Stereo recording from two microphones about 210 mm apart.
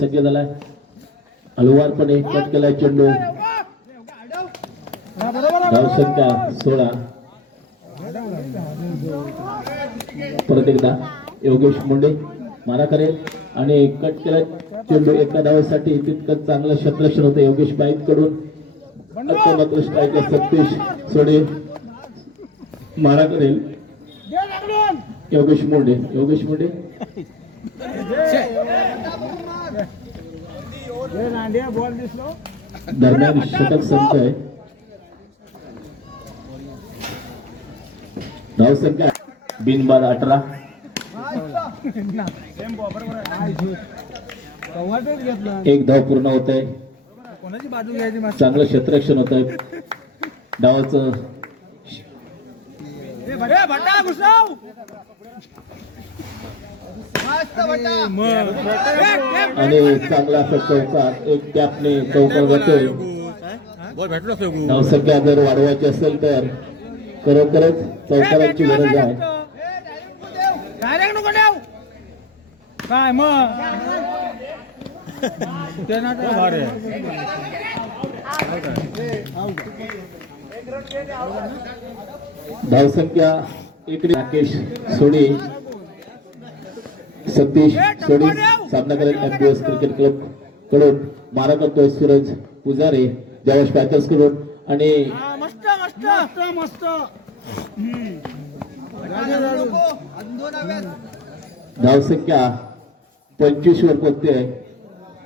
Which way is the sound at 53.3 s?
55° left (ahead or behind).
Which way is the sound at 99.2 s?
55° left (ahead or behind).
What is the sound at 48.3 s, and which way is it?
Speech, 55° right (ahead or behind).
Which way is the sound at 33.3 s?
45° left (ahead or behind).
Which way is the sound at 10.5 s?
55° right (ahead or behind).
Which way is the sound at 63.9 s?
55° right (ahead or behind).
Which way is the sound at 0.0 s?
55° right (ahead or behind).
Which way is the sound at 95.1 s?
55° left (ahead or behind).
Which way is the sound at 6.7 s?
55° right (ahead or behind).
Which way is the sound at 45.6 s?
55° right (ahead or behind).